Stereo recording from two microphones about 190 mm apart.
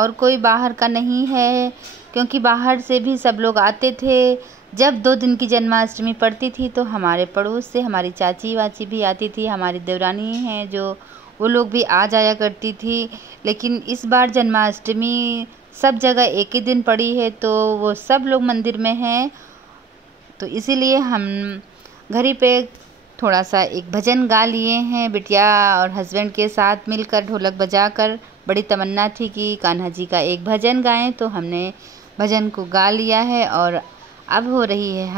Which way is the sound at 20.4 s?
15° right (ahead or behind).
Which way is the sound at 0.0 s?
15° right (ahead or behind).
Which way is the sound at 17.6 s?
10° right (ahead or behind).